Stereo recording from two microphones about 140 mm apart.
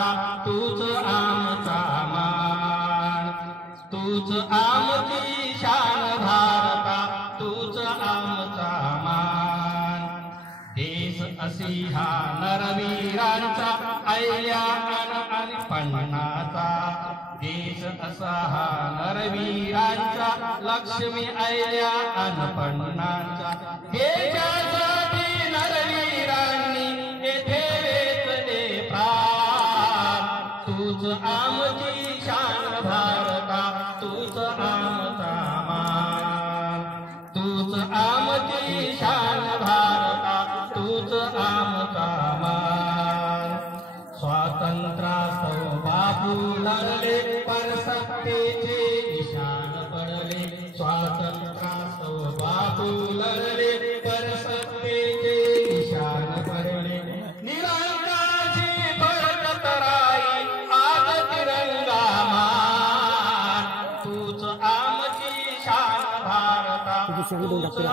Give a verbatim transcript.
तूच आमचा मान, तूच आमची शान भारता, तूच आमचा मान। देश असी हा नरवीरांचा अहिल्या आणि पन्नाचा, देश असा हा नरवीरांचा लक्ष्मी अहिल्या आणि पन्नाचा। देशासाठी नरवीरांनी येथे वेचले प्राण, तूच आमची शान भारता, तूच आमचा मान, तूच आमची शान भारता, तूच आमचा मान। स्वातंत्र्यास्तव बापू लढले पर सत्तेचे निशाण पडले, स्वातंत्र्यास्तव बापू लढले पर सत्तेचे निशाण पडले। निरंकाची फडकत राई आज तिरंगा मान, तूच आमची शान भारता, तूच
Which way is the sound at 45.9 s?
15° left (ahead or behind).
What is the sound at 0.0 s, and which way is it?
Mantra, 15° left (ahead or behind).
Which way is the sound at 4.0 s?
5° left (ahead or behind).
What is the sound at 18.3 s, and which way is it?
Mantra, centre (ahead or behind).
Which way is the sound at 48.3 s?
25° left (ahead or behind).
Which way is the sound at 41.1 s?
Centre (ahead or behind).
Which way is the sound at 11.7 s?
Centre (ahead or behind).